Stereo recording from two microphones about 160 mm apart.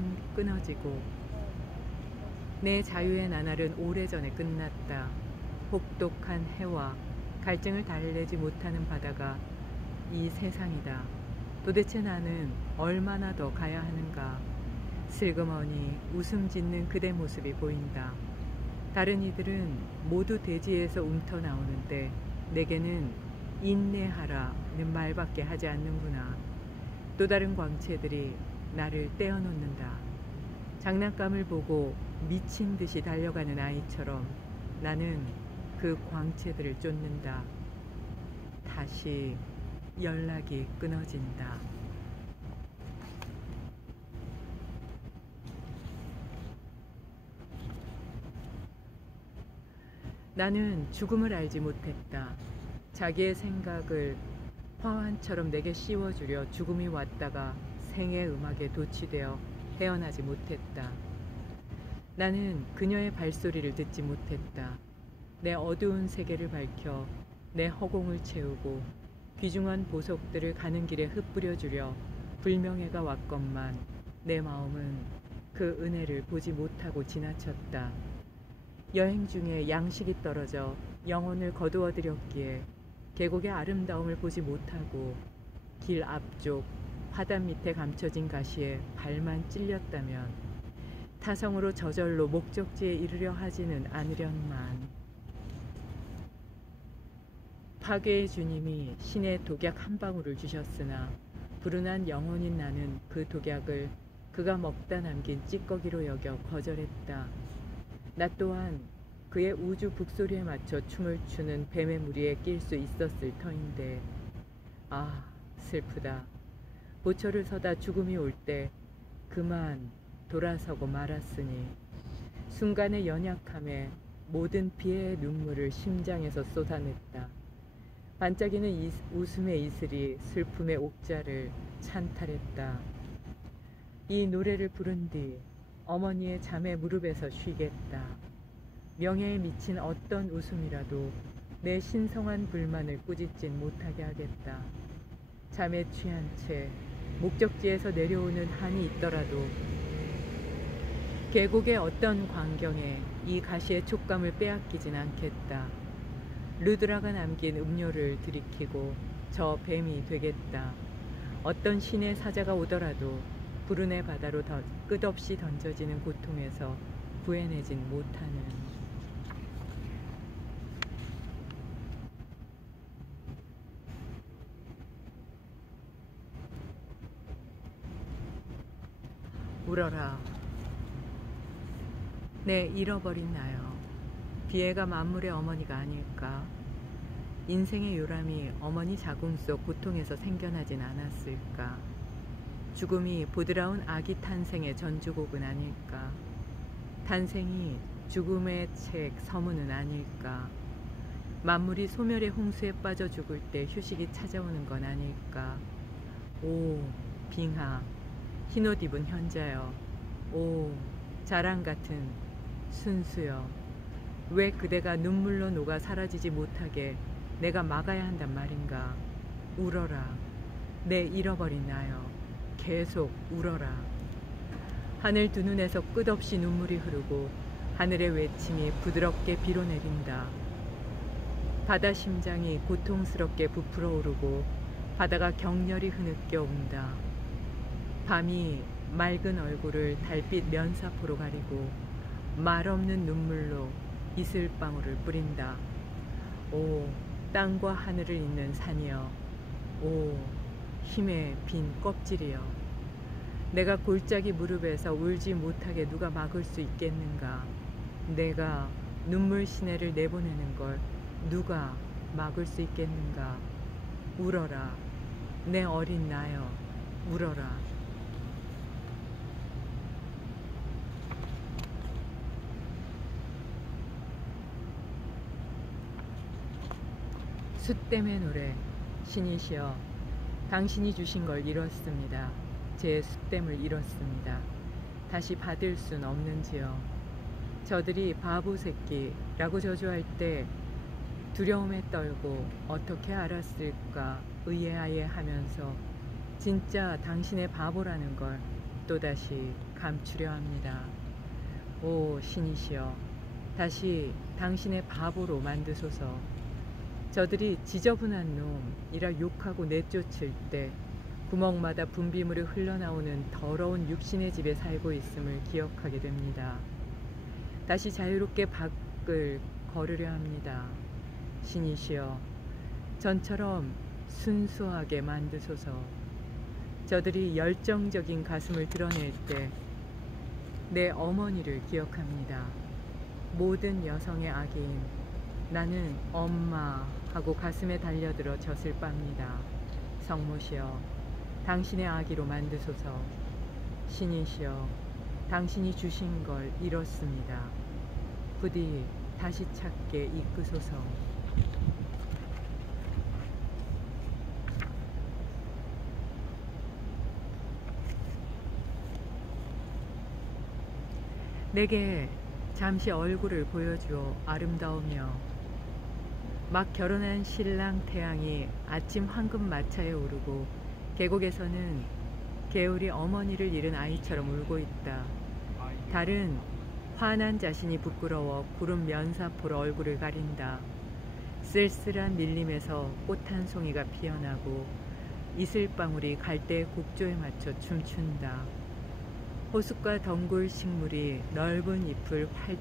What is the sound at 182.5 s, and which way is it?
Speech, 15° right (ahead or behind).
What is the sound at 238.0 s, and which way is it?
Speech, 20° right (ahead or behind).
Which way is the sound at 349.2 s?
15° right (ahead or behind).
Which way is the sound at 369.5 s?
15° right (ahead or behind).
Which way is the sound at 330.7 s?
15° right (ahead or behind).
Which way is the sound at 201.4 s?
15° right (ahead or behind).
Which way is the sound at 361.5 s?
15° right (ahead or behind).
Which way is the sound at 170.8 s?
20° right (ahead or behind).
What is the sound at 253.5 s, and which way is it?
Speech, 15° right (ahead or behind).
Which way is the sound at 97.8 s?
20° right (ahead or behind).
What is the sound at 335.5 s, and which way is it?
Speech, 15° right (ahead or behind).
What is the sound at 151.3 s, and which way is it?
Speech, 20° right (ahead or behind).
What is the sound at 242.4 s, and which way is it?
Speech, 15° right (ahead or behind).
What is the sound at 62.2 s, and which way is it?
Speech, 20° right (ahead or behind).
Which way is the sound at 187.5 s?
15° right (ahead or behind).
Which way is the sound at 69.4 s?
20° right (ahead or behind).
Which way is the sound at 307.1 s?
20° right (ahead or behind).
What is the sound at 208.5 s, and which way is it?
Speech, 20° right (ahead or behind).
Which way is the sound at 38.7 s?
20° right (ahead or behind).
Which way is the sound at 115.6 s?
20° right (ahead or behind).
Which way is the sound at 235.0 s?
15° right (ahead or behind).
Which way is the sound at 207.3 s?
15° right (ahead or behind).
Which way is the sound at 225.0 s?
15° right (ahead or behind).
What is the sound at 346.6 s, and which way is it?
Speech, 15° right (ahead or behind).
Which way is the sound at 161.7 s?
20° right (ahead or behind).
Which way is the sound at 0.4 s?
20° right (ahead or behind).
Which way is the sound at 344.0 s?
20° right (ahead or behind).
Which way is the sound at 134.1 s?
20° right (ahead or behind).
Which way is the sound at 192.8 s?
20° right (ahead or behind).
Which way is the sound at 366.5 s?
15° right (ahead or behind).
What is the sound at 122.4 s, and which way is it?
Speech, 20° right (ahead or behind).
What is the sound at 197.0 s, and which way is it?
Speech, 20° right (ahead or behind).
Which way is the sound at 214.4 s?
15° right (ahead or behind).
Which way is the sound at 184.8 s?
15° right (ahead or behind).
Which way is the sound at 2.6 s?
20° right (ahead or behind).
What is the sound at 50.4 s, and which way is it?
Speech, 20° right (ahead or behind).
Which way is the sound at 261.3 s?
15° right (ahead or behind).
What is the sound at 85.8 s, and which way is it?
Speech, 15° right (ahead or behind).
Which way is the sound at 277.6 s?
20° right (ahead or behind).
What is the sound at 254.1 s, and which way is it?
Speech, 20° right (ahead or behind).